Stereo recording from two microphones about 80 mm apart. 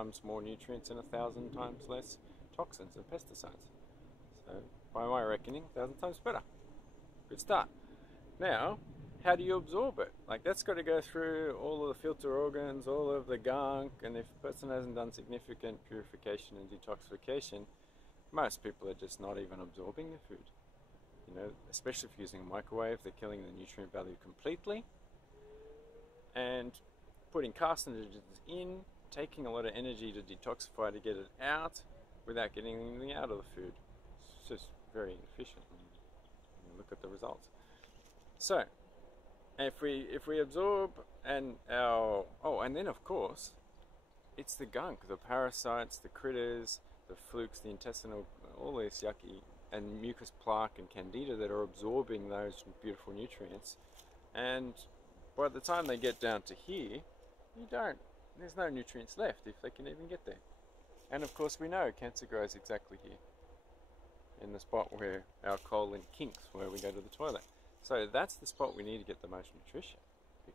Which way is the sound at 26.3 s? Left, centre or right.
Centre.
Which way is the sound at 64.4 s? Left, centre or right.
Centre.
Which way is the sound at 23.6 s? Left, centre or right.
Centre.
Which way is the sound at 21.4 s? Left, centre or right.
Centre.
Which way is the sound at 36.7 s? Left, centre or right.
Centre.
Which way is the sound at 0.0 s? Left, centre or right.
Centre.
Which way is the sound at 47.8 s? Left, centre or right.
Centre.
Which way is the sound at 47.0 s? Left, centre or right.
Centre.